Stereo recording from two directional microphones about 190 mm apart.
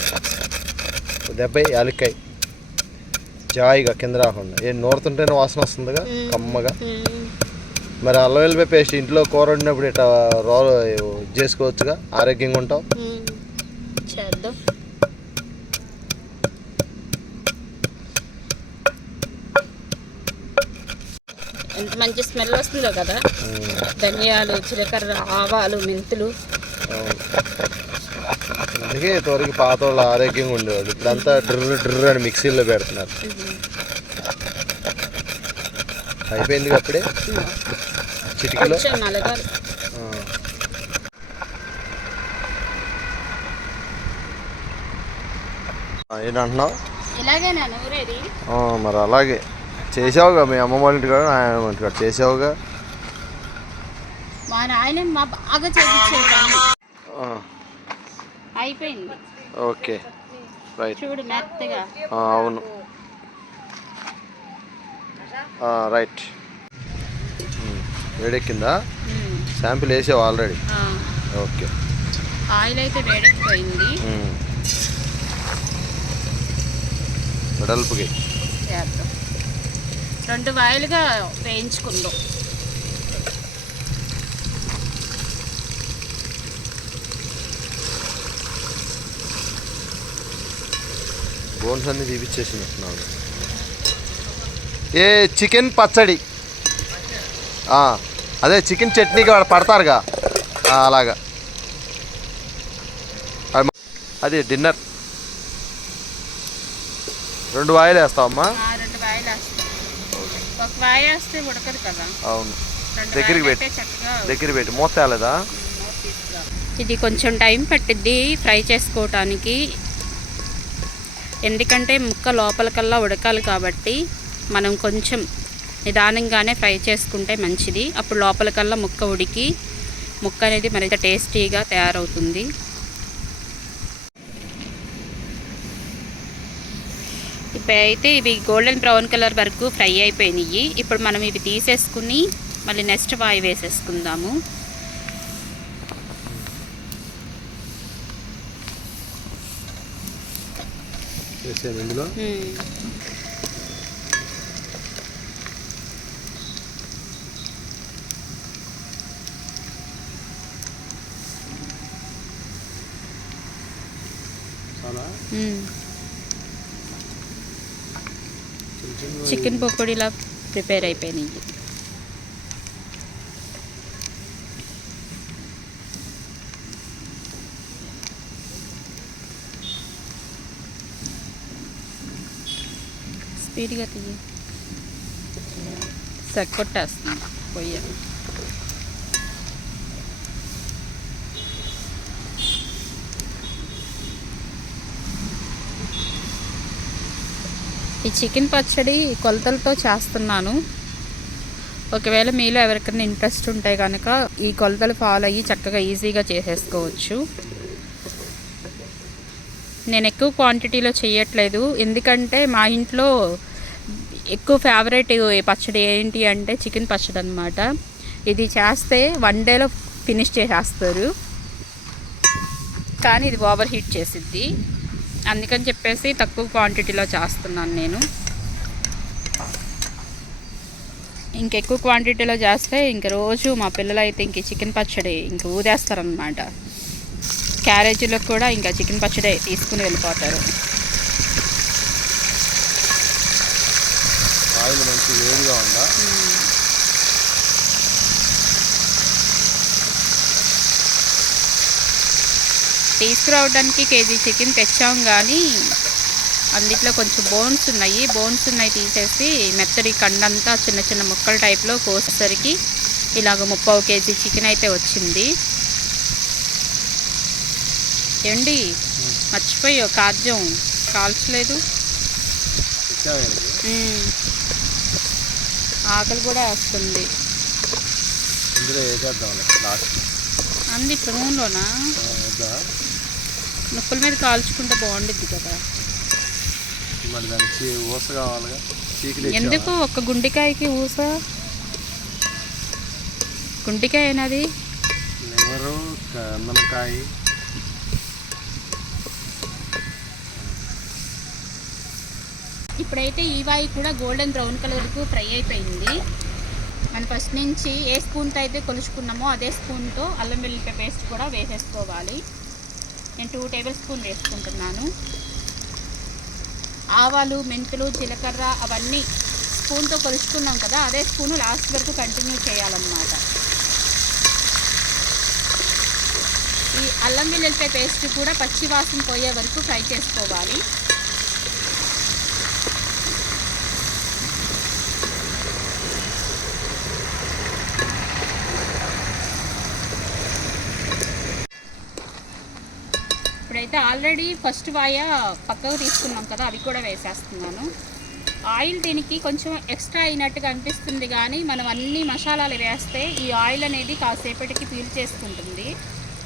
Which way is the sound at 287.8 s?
5° left (ahead or behind).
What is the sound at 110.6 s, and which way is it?
Speech, 70° right (ahead or behind).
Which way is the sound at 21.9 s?
25° right (ahead or behind).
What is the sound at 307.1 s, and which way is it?
A woman's voice, 15° right (ahead or behind).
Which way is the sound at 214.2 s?
10° left (ahead or behind).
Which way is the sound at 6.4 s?
10° right (ahead or behind).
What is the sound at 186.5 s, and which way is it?
Speech, 10° left (ahead or behind).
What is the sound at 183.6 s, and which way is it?
Speech, 5° left (ahead or behind).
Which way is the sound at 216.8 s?
5° right (ahead or behind).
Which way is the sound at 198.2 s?
5° left (ahead or behind).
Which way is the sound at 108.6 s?
55° right (ahead or behind).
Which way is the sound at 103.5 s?
Centre (ahead or behind).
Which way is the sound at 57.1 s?
5° left (ahead or behind).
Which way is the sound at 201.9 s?
Centre (ahead or behind).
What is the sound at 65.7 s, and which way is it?
Speech, centre (ahead or behind).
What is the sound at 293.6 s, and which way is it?
Speech, centre (ahead or behind).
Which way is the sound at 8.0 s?
10° right (ahead or behind).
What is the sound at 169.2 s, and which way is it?
Speech, 5° left (ahead or behind).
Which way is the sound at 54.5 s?
15° right (ahead or behind).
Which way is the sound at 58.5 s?
40° right (ahead or behind).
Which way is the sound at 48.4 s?
Centre (ahead or behind).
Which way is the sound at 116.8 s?
5° left (ahead or behind).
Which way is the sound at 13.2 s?
10° right (ahead or behind).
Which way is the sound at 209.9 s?
5° left (ahead or behind).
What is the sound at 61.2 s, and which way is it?
A woman's voice, 40° right (ahead or behind).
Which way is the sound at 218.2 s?
10° left (ahead or behind).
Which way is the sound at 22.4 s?
10° right (ahead or behind).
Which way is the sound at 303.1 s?
20° right (ahead or behind).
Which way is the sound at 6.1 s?
25° right (ahead or behind).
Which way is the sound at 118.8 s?
5° left (ahead or behind).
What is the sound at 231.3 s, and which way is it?
Speech, centre (ahead or behind).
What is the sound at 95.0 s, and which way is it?
Speech, 5° left (ahead or behind).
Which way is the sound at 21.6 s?
10° right (ahead or behind).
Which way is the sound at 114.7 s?
10° left (ahead or behind).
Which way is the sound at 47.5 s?
15° right (ahead or behind).